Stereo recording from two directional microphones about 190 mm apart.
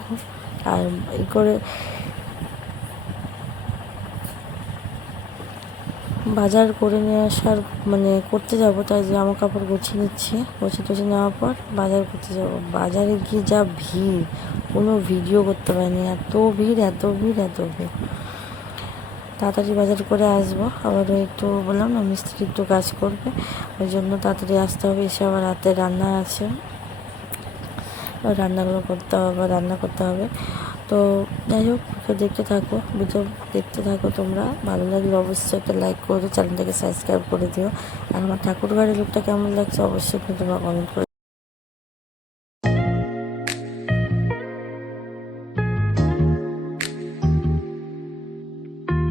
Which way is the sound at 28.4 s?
15° left (ahead or behind).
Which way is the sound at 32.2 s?
15° left (ahead or behind).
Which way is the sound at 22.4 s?
15° left (ahead or behind).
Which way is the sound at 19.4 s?
15° left (ahead or behind).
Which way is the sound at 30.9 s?
15° left (ahead or behind).